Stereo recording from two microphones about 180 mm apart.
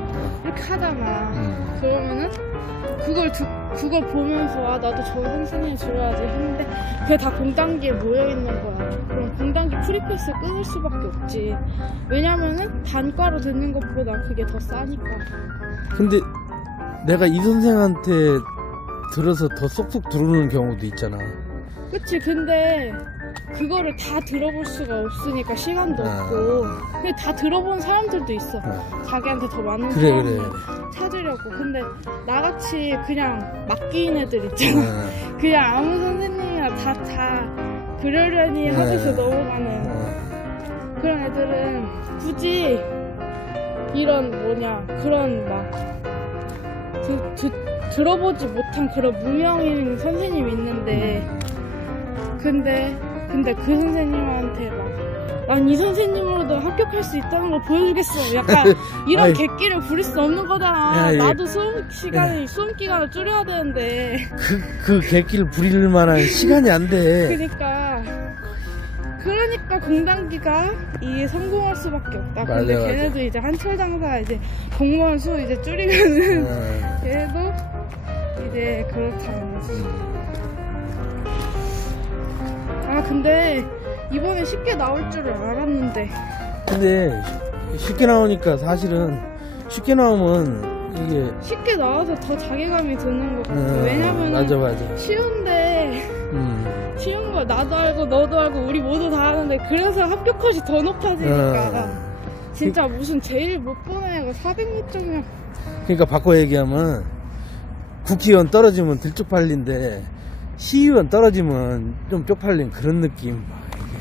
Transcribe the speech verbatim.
이렇게 하잖아. 음. 그러면은 그걸 두, 그걸 보면서 아 나도 저 선생님 들어야지 했는데 그게 다 공단기에 모여있는 거야. 그럼 공단기 프리패스 끊을 수밖에 없지. 왜냐면은 단과로 듣는 것보다 그게 더 싸니까. 근데 내가 이 선생한테 들어서 더 쏙쏙 들어오는 경우도 있잖아. 그치. 근데 그거를 다 들어볼 수가 없으니까 시간도 아... 없고. 근데 다 들어본 사람들도 있어. 아... 자기한테 더 많은 그래, 사람을 그래. 찾으려고. 근데 나같이 그냥 맡기는 애들 있잖아. 아... 그냥 아무 선생님이나 다, 다 그러려니 하고서 아... 넘어가는 아... 그런 애들은 굳이 이런 뭐냐 그런 막 드, 드, 들어보지 못한 그런 무명인 선생님이 있는데 근데 근데 그 선생님한테 막 난 이 선생님으로도 합격할 수 있다는 걸 보여주겠어. 약간 이런 아이, 객기를 부릴 수 없는 거잖아. 야, 나도 수험 시간이 야. 수험 기간을 줄여야 되는데 그, 그 객기를 부릴 만한 시간이 안 돼. 그러니까 그러니까 공단기가 이게 성공할 수밖에 없다. 맞아, 근데 걔네도 맞아. 이제 한철 장사 이제 공무원 수 이제 줄이면은 음. 걔도 이제 그렇다는 거지. 아 근데 이번에 쉽게 나올 줄을 알았는데. 근데 쉽게 나오니까 사실은 쉽게 나오면 이게 쉽게 나와서 더 자괴감이 드는 것 같아. 음, 왜냐면 맞아 맞아. 쉬운데 음. 쉬운 거 나도 알고 너도 알고 우리 모두 다 아는데 그래서 합격컷이 더 높아지니까. 음. 진짜 무슨 제일 못 보는 애가 사백 몇 점이야. 그러니까 바꿔 얘기하면 국회의원 떨어지면 들쪽팔린데 시의원 떨어지면 좀 쪽팔린 그런 느낌.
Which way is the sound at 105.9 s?
25° left (ahead or behind).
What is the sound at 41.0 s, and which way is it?
Speech, 50° right (ahead or behind).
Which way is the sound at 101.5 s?
50° right (ahead or behind).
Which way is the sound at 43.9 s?
30° right (ahead or behind).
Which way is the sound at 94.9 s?
50° right (ahead or behind).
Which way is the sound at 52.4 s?
45° right (ahead or behind).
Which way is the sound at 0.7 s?
55° right (ahead or behind).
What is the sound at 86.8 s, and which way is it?
Speech, 20° left (ahead or behind).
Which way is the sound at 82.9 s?
45° right (ahead or behind).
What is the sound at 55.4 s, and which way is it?
Speech, 35° right (ahead or behind).